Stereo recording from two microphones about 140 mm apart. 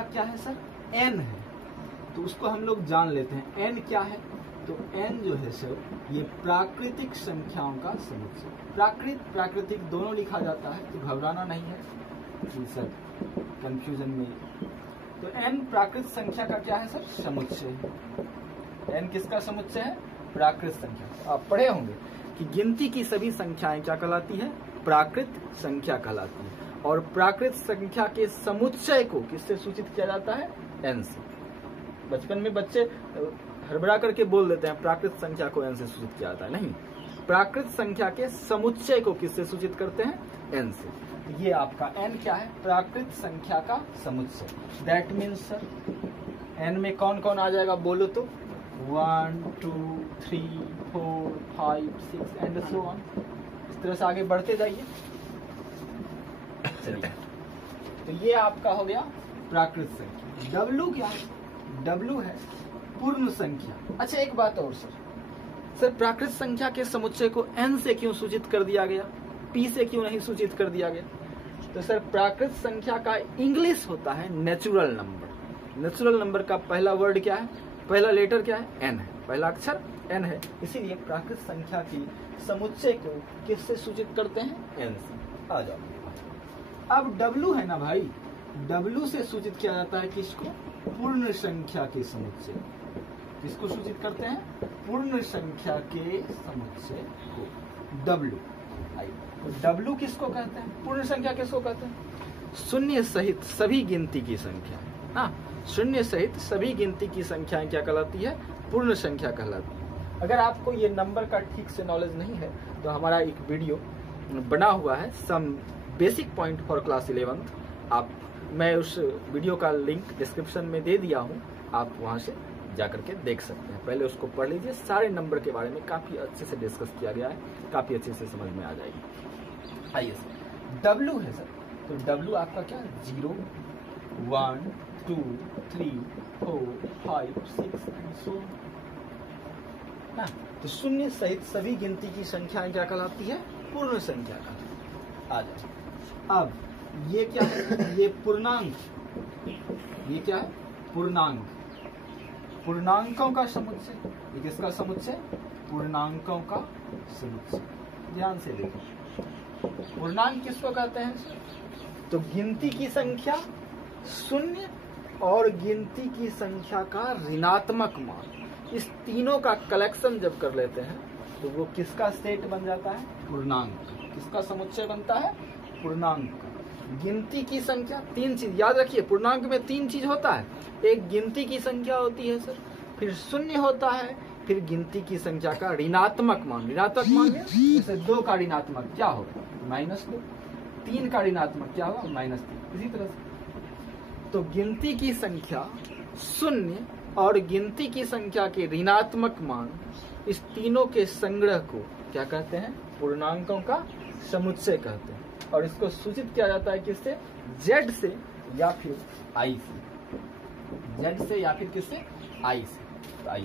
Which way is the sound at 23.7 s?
15° right (ahead or behind).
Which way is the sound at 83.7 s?
35° left (ahead or behind).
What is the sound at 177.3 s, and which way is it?
A woman's voice, 30° left (ahead or behind).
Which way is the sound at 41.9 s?
30° left (ahead or behind).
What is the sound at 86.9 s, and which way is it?
Speech, 35° left (ahead or behind).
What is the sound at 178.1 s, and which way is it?
Speech, 5° left (ahead or behind).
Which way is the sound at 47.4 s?
25° left (ahead or behind).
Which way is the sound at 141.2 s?
40° left (ahead or behind).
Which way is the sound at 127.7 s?
10° right (ahead or behind).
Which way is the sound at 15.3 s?
25° left (ahead or behind).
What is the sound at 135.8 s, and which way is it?
Speech, centre (ahead or behind).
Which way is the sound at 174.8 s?
35° left (ahead or behind).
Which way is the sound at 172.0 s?
10° left (ahead or behind).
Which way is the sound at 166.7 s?
20° left (ahead or behind).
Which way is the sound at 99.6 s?
10° left (ahead or behind).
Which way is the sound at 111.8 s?
25° left (ahead or behind).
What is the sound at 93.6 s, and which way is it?
Speech, 20° left (ahead or behind).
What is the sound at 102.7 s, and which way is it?
Speech, 5° right (ahead or behind).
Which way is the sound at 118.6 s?
Centre (ahead or behind).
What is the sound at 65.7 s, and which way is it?
A woman's voice, 10° left (ahead or behind).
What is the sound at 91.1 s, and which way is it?
Speech, 25° left (ahead or behind).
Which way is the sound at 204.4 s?
25° right (ahead or behind).